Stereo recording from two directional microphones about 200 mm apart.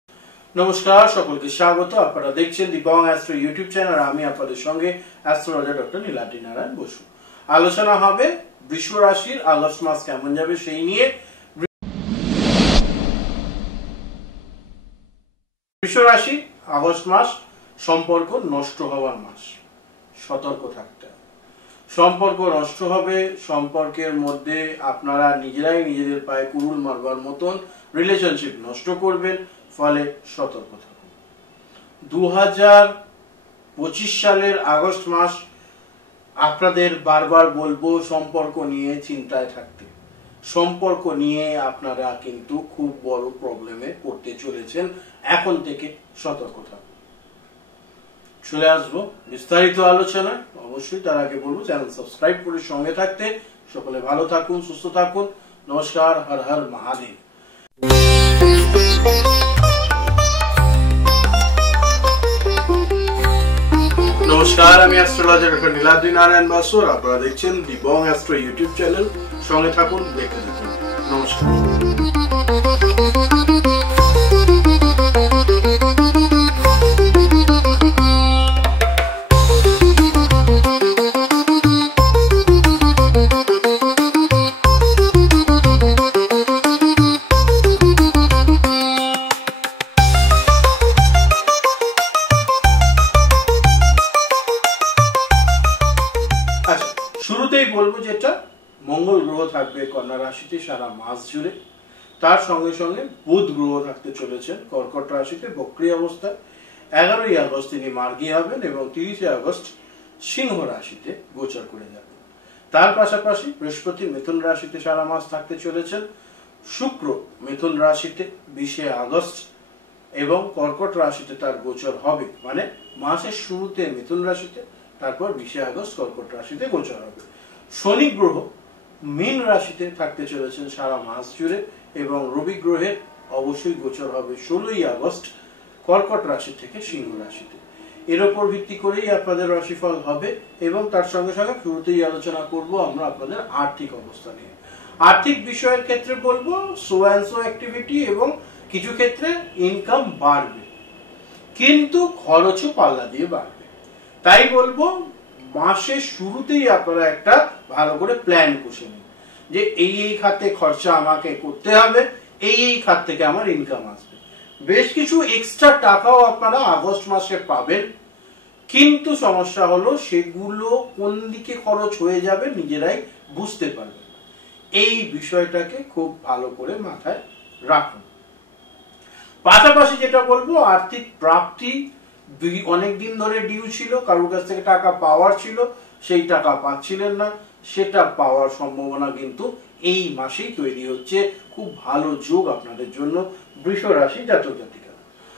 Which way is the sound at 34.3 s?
10° left (ahead or behind).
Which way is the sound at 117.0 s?
20° left (ahead or behind).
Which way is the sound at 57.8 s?
Centre (ahead or behind).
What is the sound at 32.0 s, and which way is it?
Speech, 10° left (ahead or behind).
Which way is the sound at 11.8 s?
Centre (ahead or behind).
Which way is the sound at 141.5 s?
20° left (ahead or behind).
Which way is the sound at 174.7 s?
10° left (ahead or behind).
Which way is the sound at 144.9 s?
10° left (ahead or behind).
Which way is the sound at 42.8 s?
30° left (ahead or behind).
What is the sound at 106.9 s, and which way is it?
A man's voice, 10° left (ahead or behind).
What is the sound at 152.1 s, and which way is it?
Speech, 5° left (ahead or behind).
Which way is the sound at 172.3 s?
15° left (ahead or behind).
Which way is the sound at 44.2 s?
10° left (ahead or behind).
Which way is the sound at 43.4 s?
15° left (ahead or behind).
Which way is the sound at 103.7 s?
20° left (ahead or behind).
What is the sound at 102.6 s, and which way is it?
A man's voice, 10° left (ahead or behind).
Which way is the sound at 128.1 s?
20° left (ahead or behind).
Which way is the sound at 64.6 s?
15° left (ahead or behind).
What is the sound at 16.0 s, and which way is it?
Speech, 10° left (ahead or behind).